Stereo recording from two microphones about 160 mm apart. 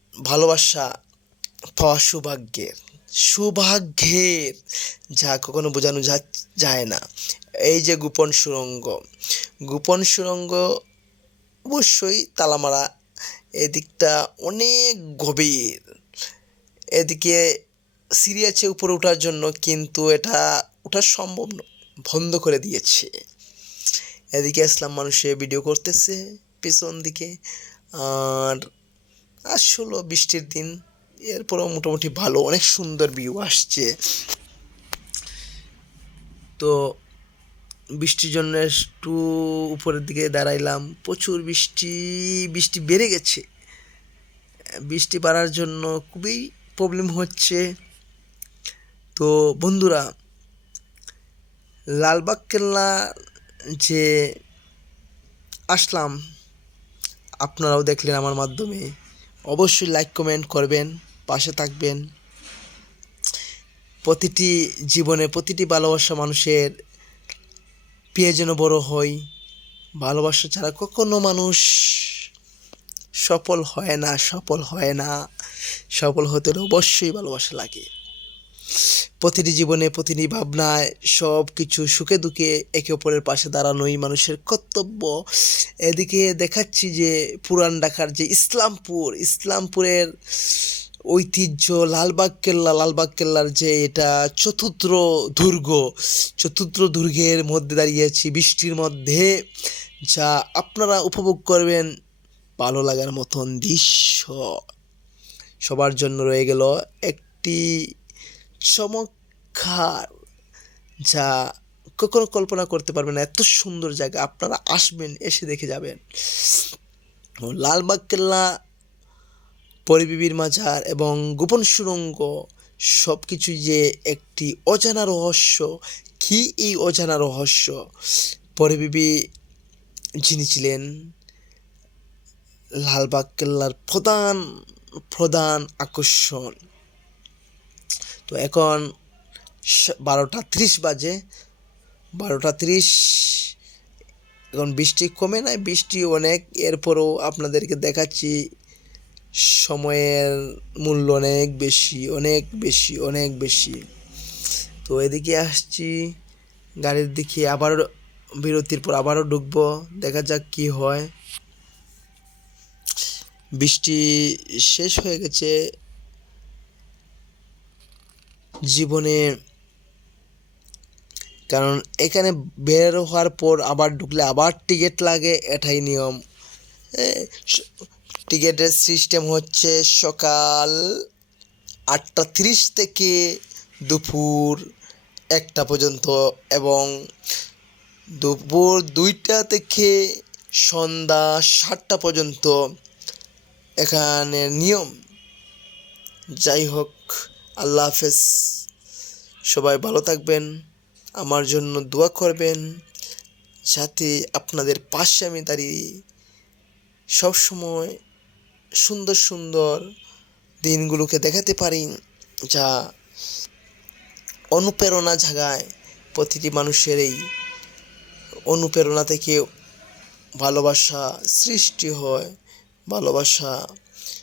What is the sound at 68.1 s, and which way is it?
Speech, 15° left (ahead or behind).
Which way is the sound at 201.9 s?
20° left (ahead or behind).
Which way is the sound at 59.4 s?
25° left (ahead or behind).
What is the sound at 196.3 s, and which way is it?
A man's voice, 20° left (ahead or behind).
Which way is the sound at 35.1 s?
10° right (ahead or behind).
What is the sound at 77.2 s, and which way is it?
Speech, 10° left (ahead or behind).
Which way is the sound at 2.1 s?
Centre (ahead or behind).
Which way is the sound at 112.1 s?
10° left (ahead or behind).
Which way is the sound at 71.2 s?
35° left (ahead or behind).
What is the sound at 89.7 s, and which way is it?
Speech, 10° left (ahead or behind).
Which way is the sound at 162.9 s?
25° left (ahead or behind).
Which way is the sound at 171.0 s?
20° left (ahead or behind).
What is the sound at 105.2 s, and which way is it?
Speech, 15° left (ahead or behind).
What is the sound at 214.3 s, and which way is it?
Speech, 25° left (ahead or behind).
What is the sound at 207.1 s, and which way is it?
Speech, 20° left (ahead or behind).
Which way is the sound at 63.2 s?
15° left (ahead or behind).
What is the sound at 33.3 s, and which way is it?
Speech, 5° right (ahead or behind).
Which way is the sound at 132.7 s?
20° left (ahead or behind).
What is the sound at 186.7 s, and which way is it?
Speech, 5° left (ahead or behind).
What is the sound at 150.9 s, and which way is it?
Speech, 20° left (ahead or behind).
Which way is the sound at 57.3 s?
20° left (ahead or behind).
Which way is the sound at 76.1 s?
20° left (ahead or behind).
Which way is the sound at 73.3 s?
5° left (ahead or behind).